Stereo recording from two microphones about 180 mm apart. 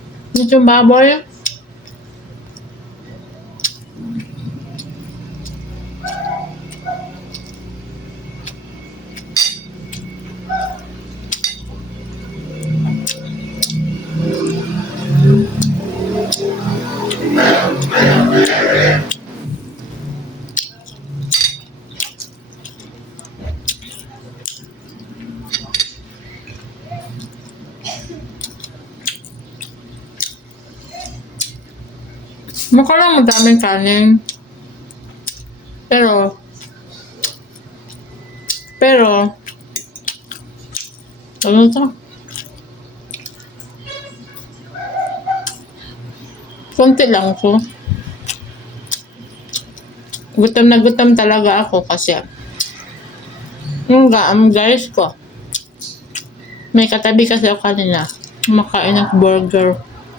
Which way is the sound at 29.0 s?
50° left (ahead or behind).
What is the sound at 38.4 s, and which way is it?
Squish, 50° left (ahead or behind).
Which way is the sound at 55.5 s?
45° left (ahead or behind).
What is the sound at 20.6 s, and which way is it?
Squish, 45° left (ahead or behind).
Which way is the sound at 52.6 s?
45° left (ahead or behind).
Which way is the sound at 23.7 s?
45° left (ahead or behind).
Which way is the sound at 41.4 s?
50° left (ahead or behind).